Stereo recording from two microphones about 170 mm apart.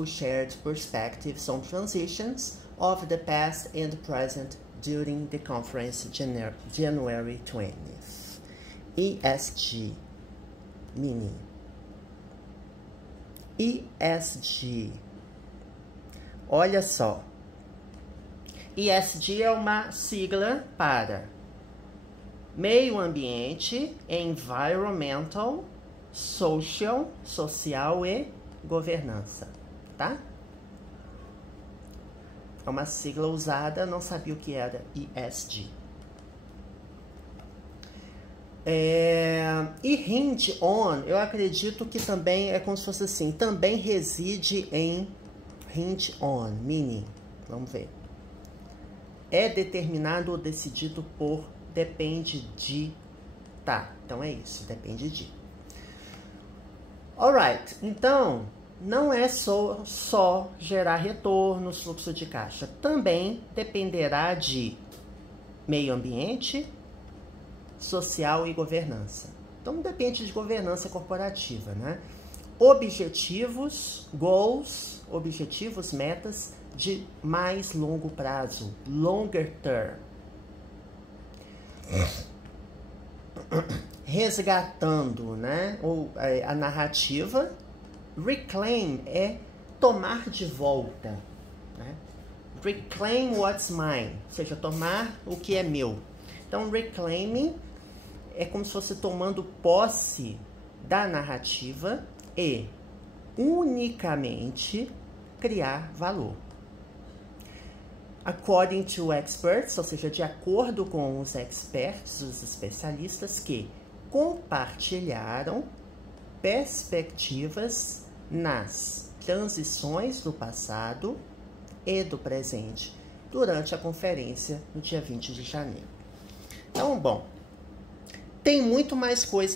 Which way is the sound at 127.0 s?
Centre (ahead or behind).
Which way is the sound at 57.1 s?
15° right (ahead or behind).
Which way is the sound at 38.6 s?
15° right (ahead or behind).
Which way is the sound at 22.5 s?
10° right (ahead or behind).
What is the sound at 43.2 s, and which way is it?
A man's voice, 20° right (ahead or behind).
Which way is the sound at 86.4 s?
15° right (ahead or behind).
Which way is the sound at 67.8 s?
15° right (ahead or behind).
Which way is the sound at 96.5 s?
10° right (ahead or behind).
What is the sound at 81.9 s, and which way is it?
Speech, 20° right (ahead or behind).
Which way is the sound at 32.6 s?
15° right (ahead or behind).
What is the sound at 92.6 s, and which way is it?
Speech, 10° right (ahead or behind).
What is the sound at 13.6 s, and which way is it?
A woman's voice, 15° right (ahead or behind).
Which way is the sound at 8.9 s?
20° right (ahead or behind).